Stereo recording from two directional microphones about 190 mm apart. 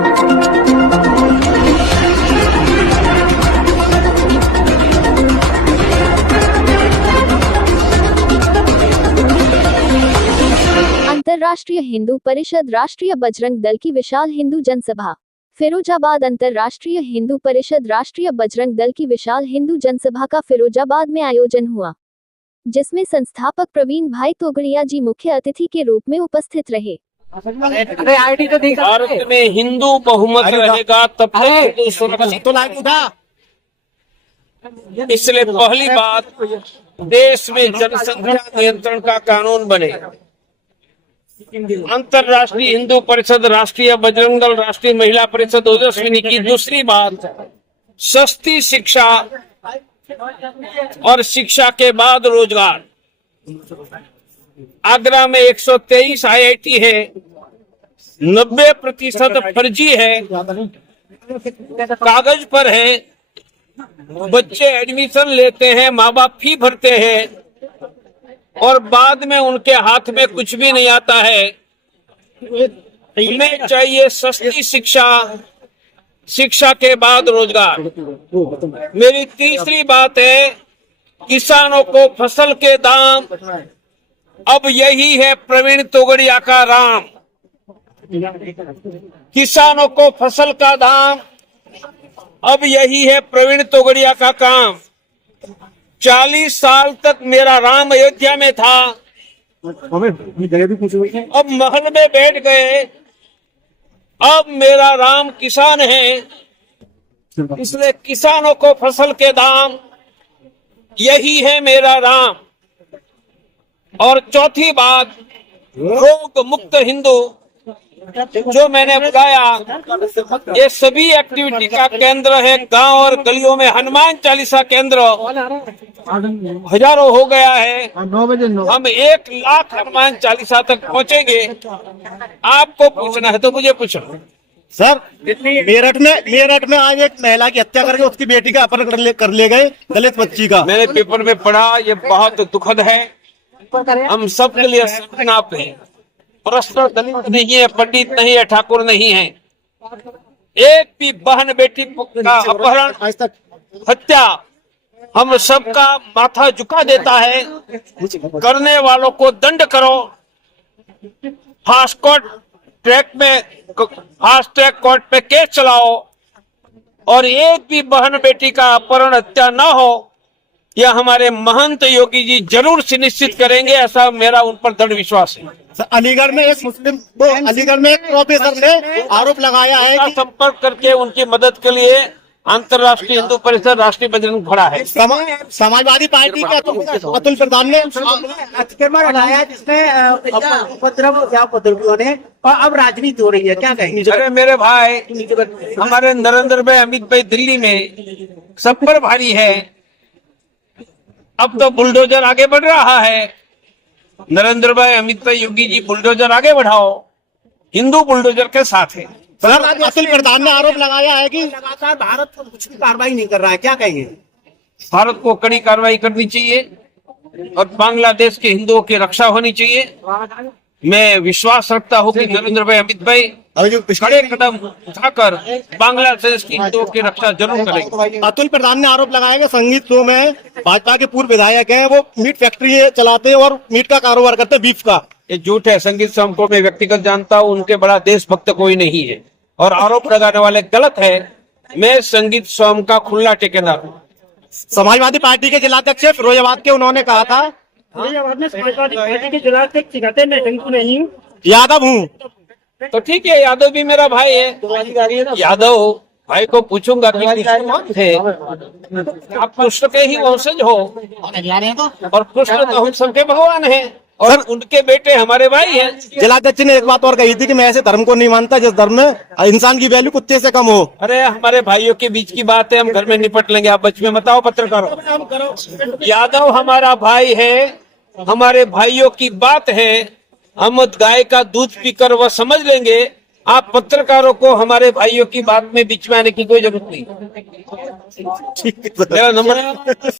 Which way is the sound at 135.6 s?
45° left (ahead or behind).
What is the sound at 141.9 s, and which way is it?
A man's voice, 40° left (ahead or behind).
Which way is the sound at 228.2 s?
40° left (ahead or behind).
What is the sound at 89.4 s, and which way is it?
A man's voice, 40° left (ahead or behind).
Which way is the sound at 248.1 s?
55° left (ahead or behind).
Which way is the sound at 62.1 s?
25° left (ahead or behind).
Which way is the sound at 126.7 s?
35° left (ahead or behind).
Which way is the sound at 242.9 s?
30° left (ahead or behind).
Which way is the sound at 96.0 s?
35° left (ahead or behind).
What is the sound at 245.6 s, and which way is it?
A man's voice, 30° left (ahead or behind).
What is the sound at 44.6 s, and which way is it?
Speech, 30° left (ahead or behind).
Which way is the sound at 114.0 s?
35° left (ahead or behind).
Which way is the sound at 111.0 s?
35° left (ahead or behind).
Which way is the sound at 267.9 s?
30° left (ahead or behind).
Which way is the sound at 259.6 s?
35° left (ahead or behind).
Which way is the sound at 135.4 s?
65° left (ahead or behind).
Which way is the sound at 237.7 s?
30° left (ahead or behind).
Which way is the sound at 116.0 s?
15° left (ahead or behind).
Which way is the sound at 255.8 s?
35° left (ahead or behind).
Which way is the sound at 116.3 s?
35° left (ahead or behind).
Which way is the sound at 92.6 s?
35° left (ahead or behind).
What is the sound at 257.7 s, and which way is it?
A man's voice, 35° left (ahead or behind).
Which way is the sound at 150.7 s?
30° left (ahead or behind).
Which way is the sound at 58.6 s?
30° left (ahead or behind).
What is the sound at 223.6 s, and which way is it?
A man's voice, 35° right (ahead or behind).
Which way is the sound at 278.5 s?
35° left (ahead or behind).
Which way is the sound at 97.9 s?
35° left (ahead or behind).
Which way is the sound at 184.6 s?
40° left (ahead or behind).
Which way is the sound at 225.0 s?
10° left (ahead or behind).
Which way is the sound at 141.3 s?
20° left (ahead or behind).